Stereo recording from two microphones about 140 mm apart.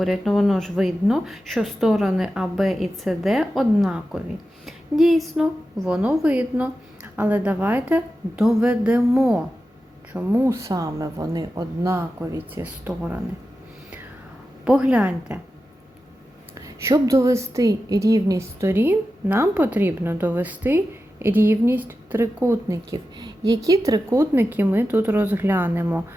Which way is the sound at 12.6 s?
10° right (ahead or behind).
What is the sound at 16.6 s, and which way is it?
A woman's voice, 20° right (ahead or behind).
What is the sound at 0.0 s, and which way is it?
A woman's voice, centre (ahead or behind).